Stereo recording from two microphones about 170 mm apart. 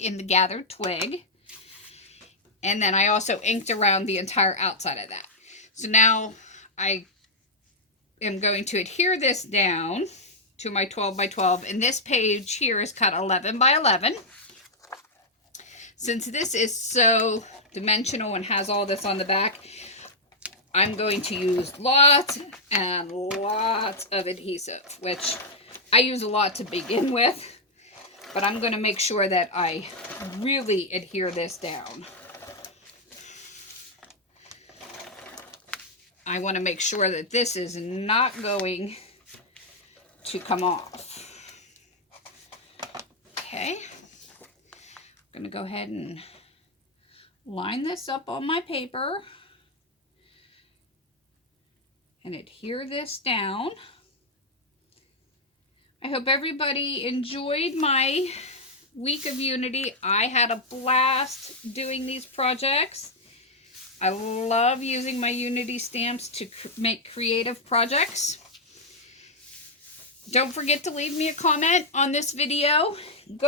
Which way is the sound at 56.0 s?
30° left (ahead or behind).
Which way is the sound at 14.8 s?
20° left (ahead or behind).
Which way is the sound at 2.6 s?
40° left (ahead or behind).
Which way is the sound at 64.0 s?
40° left (ahead or behind).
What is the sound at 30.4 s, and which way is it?
Speech, 35° left (ahead or behind).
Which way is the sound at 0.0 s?
40° left (ahead or behind).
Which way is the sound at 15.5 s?
45° left (ahead or behind).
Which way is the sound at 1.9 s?
40° left (ahead or behind).